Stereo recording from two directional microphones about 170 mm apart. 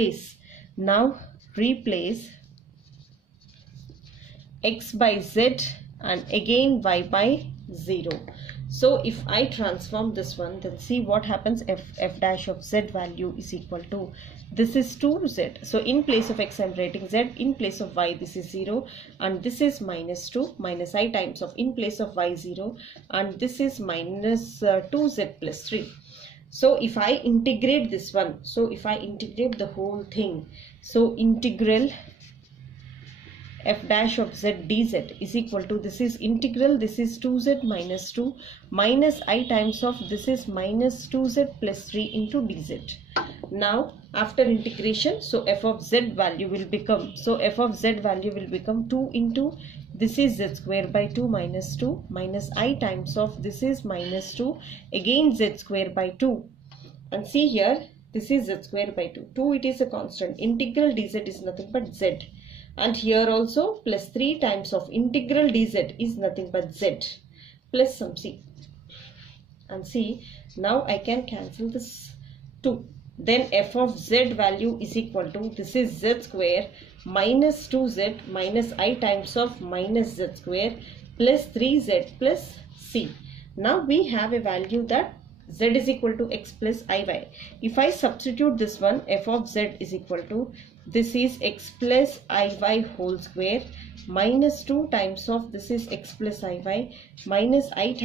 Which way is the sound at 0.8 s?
45° left (ahead or behind).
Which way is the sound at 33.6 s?
40° left (ahead or behind).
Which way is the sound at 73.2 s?
40° left (ahead or behind).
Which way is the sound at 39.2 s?
45° left (ahead or behind).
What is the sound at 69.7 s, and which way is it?
Speech, 35° left (ahead or behind).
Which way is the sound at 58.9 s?
35° left (ahead or behind).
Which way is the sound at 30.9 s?
40° left (ahead or behind).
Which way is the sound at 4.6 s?
40° left (ahead or behind).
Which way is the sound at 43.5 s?
35° left (ahead or behind).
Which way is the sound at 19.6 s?
35° left (ahead or behind).